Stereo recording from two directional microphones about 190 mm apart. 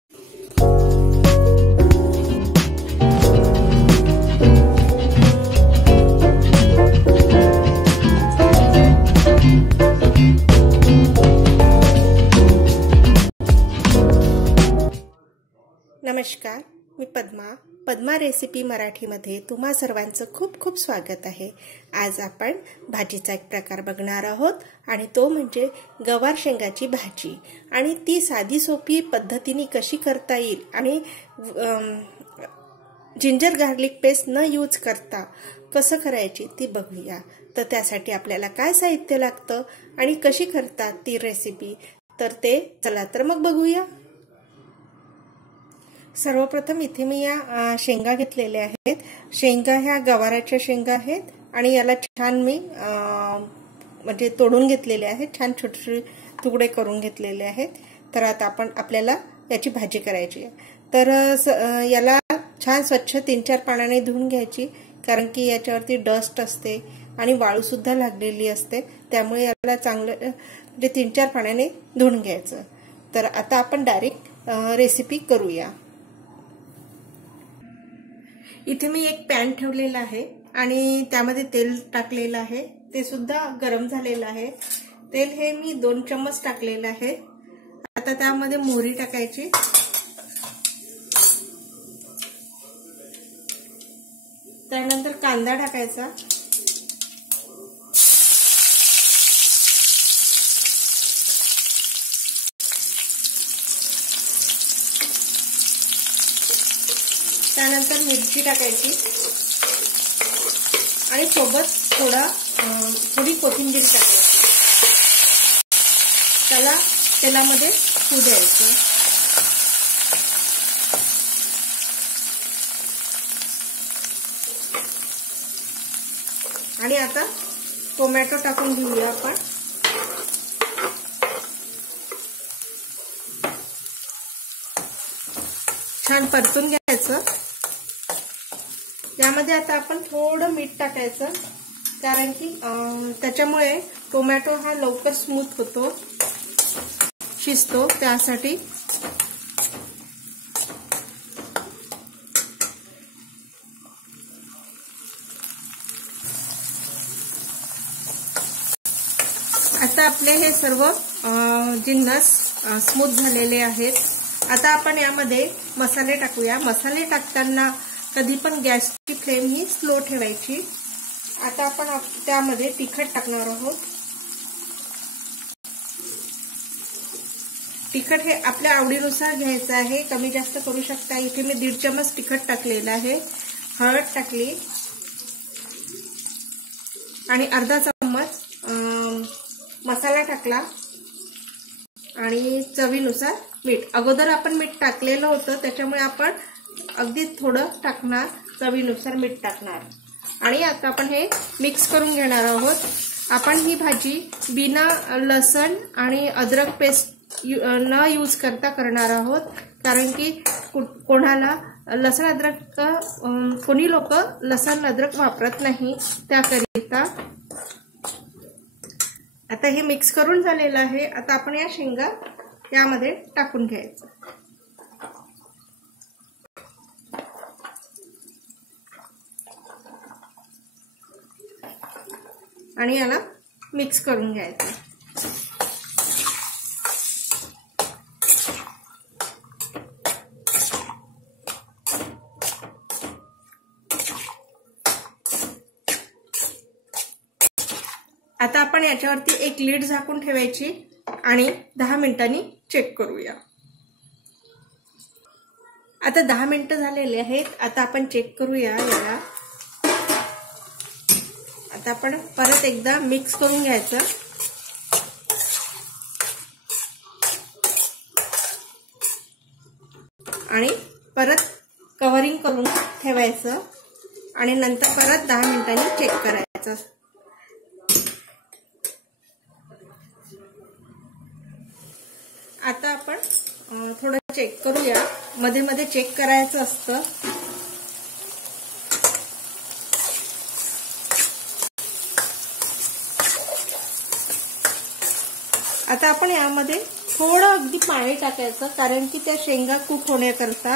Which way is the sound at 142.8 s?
55° right (ahead or behind).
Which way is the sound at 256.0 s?
55° right (ahead or behind).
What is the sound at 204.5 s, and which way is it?
Speech, 60° right (ahead or behind).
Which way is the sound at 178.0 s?
55° right (ahead or behind).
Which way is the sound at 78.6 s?
55° right (ahead or behind).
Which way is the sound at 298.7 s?
25° right (ahead or behind).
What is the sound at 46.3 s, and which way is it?
Speech, 45° right (ahead or behind).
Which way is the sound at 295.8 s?
40° right (ahead or behind).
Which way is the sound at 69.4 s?
40° right (ahead or behind).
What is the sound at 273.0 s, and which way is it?
A woman's voice, 45° right (ahead or behind).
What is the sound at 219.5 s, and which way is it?
A woman's voice, 55° right (ahead or behind).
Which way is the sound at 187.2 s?
60° right (ahead or behind).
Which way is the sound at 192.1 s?
55° right (ahead or behind).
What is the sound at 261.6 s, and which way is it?
A woman's voice, 50° right (ahead or behind).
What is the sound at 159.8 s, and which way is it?
Sizzle, 55° right (ahead or behind).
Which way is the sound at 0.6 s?
Centre (ahead or behind).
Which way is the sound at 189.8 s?
50° right (ahead or behind).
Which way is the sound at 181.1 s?
55° right (ahead or behind).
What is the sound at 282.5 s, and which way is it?
A woman's voice, 50° right (ahead or behind).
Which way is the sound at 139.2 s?
60° right (ahead or behind).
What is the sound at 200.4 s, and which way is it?
Speech, 55° right (ahead or behind).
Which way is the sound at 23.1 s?
45° right (ahead or behind).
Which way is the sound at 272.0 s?
45° right (ahead or behind).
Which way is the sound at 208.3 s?
55° right (ahead or behind).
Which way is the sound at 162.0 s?
55° right (ahead or behind).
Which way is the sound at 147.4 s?
55° right (ahead or behind).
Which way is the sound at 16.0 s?
45° right (ahead or behind).